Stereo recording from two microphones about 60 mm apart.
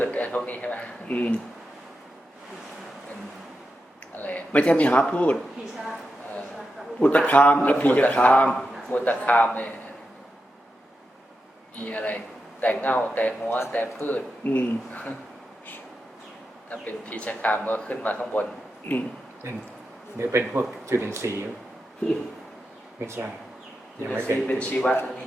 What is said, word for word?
แต่พวกนี้ใช่ไหมอืมเป็นอะไรไม่ใช่มหาพูดอุตคามและพีจคามอุตคามเนี่ยมีอะไรแต่เง่าแต่หัวแต่พืชอืมถ้าเป็นพีจคามก็ขึ้นมาข้างบนอืมหรือเป็นพวกจุลินทรีย์ไม่ใช่จุลินทรีย์เป็นชีวะ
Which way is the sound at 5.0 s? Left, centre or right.
Left.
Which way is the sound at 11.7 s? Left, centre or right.
Left.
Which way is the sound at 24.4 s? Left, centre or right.
Left.